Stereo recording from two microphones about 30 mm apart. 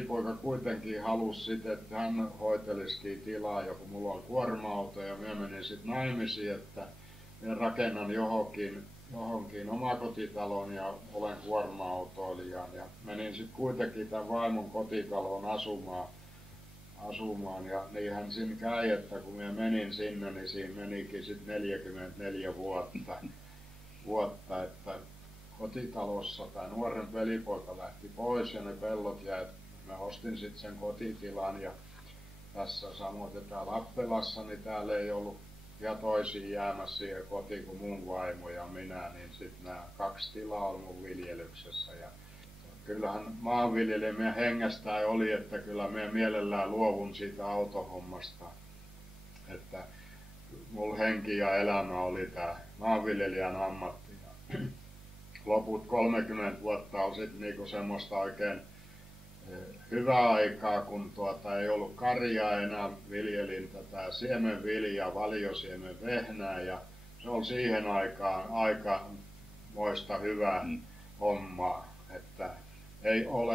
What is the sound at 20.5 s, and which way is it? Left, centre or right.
A man's voice, centre.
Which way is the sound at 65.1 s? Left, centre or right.
Centre.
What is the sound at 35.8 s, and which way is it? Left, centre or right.
A man's voice, centre.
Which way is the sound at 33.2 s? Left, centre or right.
Right.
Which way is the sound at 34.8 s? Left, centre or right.
Right.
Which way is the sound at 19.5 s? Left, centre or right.
Centre.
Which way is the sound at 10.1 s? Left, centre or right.
Centre.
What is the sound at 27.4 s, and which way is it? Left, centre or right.
Speech, centre.